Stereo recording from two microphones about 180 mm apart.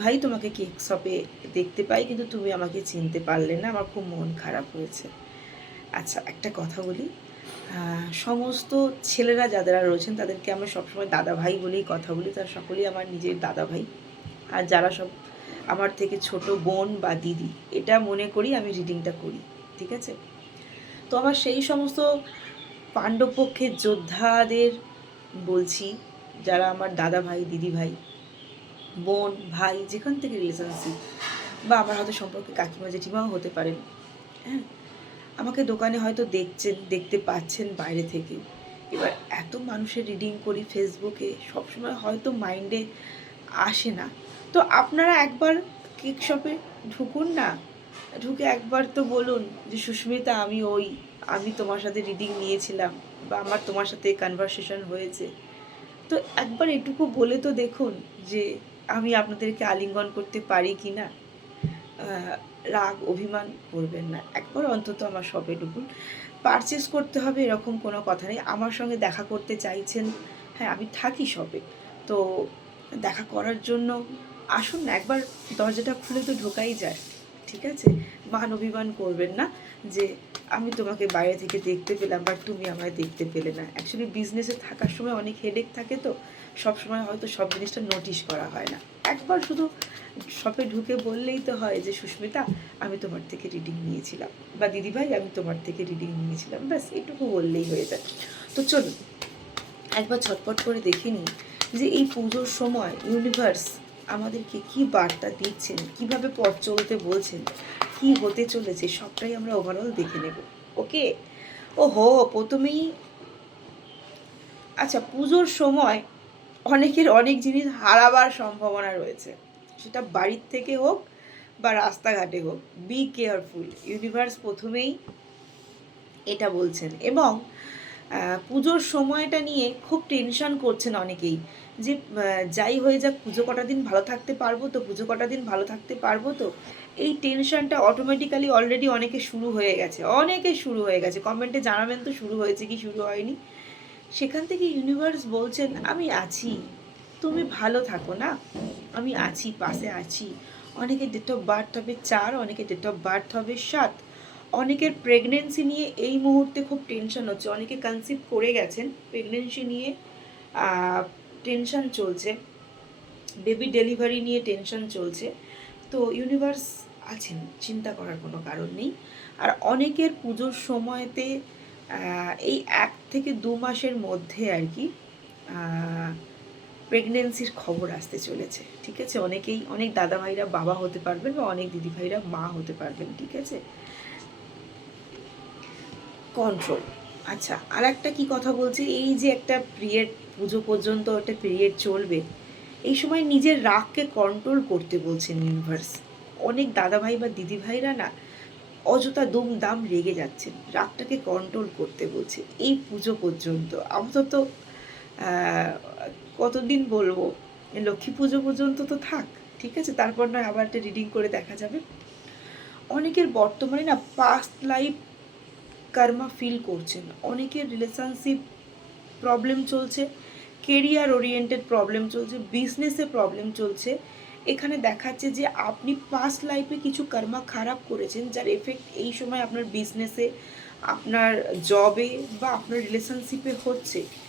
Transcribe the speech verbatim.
ভাই তোমাকে কেক শপে দেখতে পাই কিন্তু তুমি আমাকে চিনতে পারলে না, আমার খুব মন খারাপ হয়েছে। আচ্ছা একটা কথা বলি, সমস্ত ছেলেরা যারা রয়েছেন তাদেরকে আমরা সবসময় দাদা ভাই বলেই কথা বলি, তারা সকলেই আমার নিজের দাদা ভাই। আর যারা সব আমার থেকে ছোট বোন বা দিদি, এটা মনে করি আমি রিডিংটা করি, ঠিক আছে? তো আমার সেই সমস্ত পাণ্ডবপক্ষের যোদ্ধাদের বলছি, যারা আমার দাদা ভাই, দিদি ভাই, বোন, ভাই, যেখান থেকে রিলেশনশিপ বা আমার হয়তো সম্পর্কে কাকিমা জেঠিমাও হতে পারেন, হ্যাঁ, আমাকে দোকানে হয়তো দেখছেন, দেখতে পাচ্ছেন বাইরে থেকে। এবার এত মানুষের রিডিং করি ফেসবুকে, সবসময় হয়তো মাইন্ডে আসে না। তো আপনারা একবার কেক শপে ঢুকুন না, ঢুকে একবার তো বলুন যে সুস্মিতা আমি ওই, আমি তোমার সাথে রিডিং নিয়েছিলাম বা আমার তোমার সাথে কনভারসেশন হয়েছে। তো একবার এটুকু বলে তো দেখুন যে আমি আপনাদেরকে আলিঙ্গন করতে পারি কি না। রাগ অভিমান করবেন না, একবার অন্তত আমার শপে ঢুকুন। পারচেস করতে হবে এরকম কোনো কথা নেই। আমার সঙ্গে দেখা করতে চাইছেন, হ্যাঁ আমি থাকি শপে, তো দেখা করার জন্য আসুন না, একবার দরজাটা খুলে তো ঢোকাই যায়, ঠিক আছে? মান অভিমান করবেন না যে আমি তোমাকে বাইরে থেকে দেখতে পেলাম বাট তুমি আমায় দেখতে পেলে না। অ্যাকচুয়ালি বিজনেসে থাকার সময় অনেক হেডেক থাকে, তো সবসময় হয়তো সব জিনিসটা নোটিশ করা হয় না। একবার শুধু শপে ঢুকে বললেই তো হয় যে সুস্মিতা আমি তোমার থেকে রিডিং নিয়েছিলাম, বা দিদিভাই আমি তোমার থেকে রিডিং নিয়েছিলাম, ব্যাস এটুকু বললেই হয়ে যায়। তো চলুন একবার ছটপট করে দেখে নিই যে এই পুজোর সময় ইউনিভার্স আমাদেরকে কি বার্তা দিচ্ছেন, কিভাবে পথ চলতে বলছেন, কি হতে চলেছে, সবটাই আমরা ওভারঅল দেখে নেব। ওকে, ও হো প্রথমেই আচ্ছা, পুজোর সময় অনেকের অনেক জিনিস হারাবার সম্ভাবনা রয়েছে, সেটা বাড়ির থেকে হোক বা রাস্তাঘাটে হোক। বি কেয়ারফুল, ইউনিভার্স প্রথমেই এটা বলছেন। এবং পুজোর সময়টা নিয়ে খুব টেনশন করছেন অনেকেই, যে যাই হয়ে যাক পুজো কটা দিন ভালো থাকতে পারবো তো, পুজো কটা দিন ভালো থাকতে পারবো তো। এই টেনশনটা অটোমেটিক্যালি অলরেডি অনেকে শুরু হয়ে গেছে, অনেকে শুরু হয়ে গেছে। কমেন্টে জানাবেন তো শুরু হয়েছে কি শুরু হয়নি। সেখান থেকে ইউনিভার্স বলছেন আমি আছি, তুমি ভালো থাকো না, আমি আছি, পাশে আছি। অনেকের ডেট অফ বার্থ হবে চার, অনেকের ডেট অফ বার্থ হবে সাত। অনেকের প্রেগনেন্সি নিয়ে এই মুহূর্তে খুব টেনশন হচ্ছে, অনেকে কনসিভ করে গেছেন, প্রেগনেন্সি নিয়ে টেনশন চলছে, বেবি ডেলিভারি নিয়ে টেনশন চলছে। তো ইউনিভার্স আছেন, চিন্তা করার কোনো কারণ নেই। আর অনেকের পুজোর সময়তে এই এক থেকে দু মাসের মধ্যে আর কি প্রেগনেন্সির খবর আসতে চলেছে, ঠিক আছে? অনেকেই, অনেক দাদাভাইরা বাবা হতে পারবেন বা অনেক দিদিভাইরা মা হতে পারবেন, ঠিক আছে? কন্ট্রোল। আচ্ছা, আর একটা কী কথা বলছি, এই যে একটা পিরিয়ড, পুজো পর্যন্ত একটা পিরিয়ড চলবে, এই সময় নিজের রাগকে কন্ট্রোল করতে বলছেন ইউনিভার্স। অনেক দাদাভাই বা দিদিভাইরা না অযথা দুম দাম রেগে যাচ্ছেন, রাগটাকে কন্ট্রোল করতে বলছে এই পুজো পর্যন্ত। আপাতত কতদিন বলবো, লক্ষ্মী পুজো পর্যন্ত তো থাক, ঠিক আছে? তারপর নয় আবার একটা রিডিং করে দেখা যাবে। অনেকের বর্তমানে না পাস্ট লাইফ কর্মা ফিল করছেন, অনেকের রিলেশনশিপ প্রবলেম চলছে, কেরিয়ার ওরিয়েন্টেড প্রবলেম চলছে, বিজনেসে প্রবলেম চলছে। এখানে দেখাচ্ছে যে আপনি পাস্ট লাইফে কিছু কর্মা খারাপ করেছেন, যার এফেক্ট এই সময় আপনার বিজনেসে, আপনার জবে বা আপনার রিলেশনশিপে হচ্ছে।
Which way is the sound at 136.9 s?
15° left (ahead or behind).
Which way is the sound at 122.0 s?
40° right (ahead or behind).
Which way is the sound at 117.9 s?
40° right (ahead or behind).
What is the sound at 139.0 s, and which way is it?
Speech, 40° right (ahead or behind).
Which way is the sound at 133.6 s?
40° right (ahead or behind).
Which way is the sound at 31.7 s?
40° right (ahead or behind).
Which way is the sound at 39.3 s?
40° right (ahead or behind).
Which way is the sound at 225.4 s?
10° left (ahead or behind).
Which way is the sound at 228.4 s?
10° left (ahead or behind).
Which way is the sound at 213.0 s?
10° left (ahead or behind).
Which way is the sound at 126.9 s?
40° right (ahead or behind).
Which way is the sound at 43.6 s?
40° right (ahead or behind).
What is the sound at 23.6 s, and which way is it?
A woman's voice, 45° right (ahead or behind).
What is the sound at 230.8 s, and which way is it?
A woman's voice, 10° left (ahead or behind).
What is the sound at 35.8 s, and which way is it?
A woman's voice, 40° right (ahead or behind).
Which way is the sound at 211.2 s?
40° right (ahead or behind).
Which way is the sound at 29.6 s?
40° right (ahead or behind).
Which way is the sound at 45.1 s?
40° right (ahead or behind).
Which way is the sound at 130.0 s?
10° left (ahead or behind).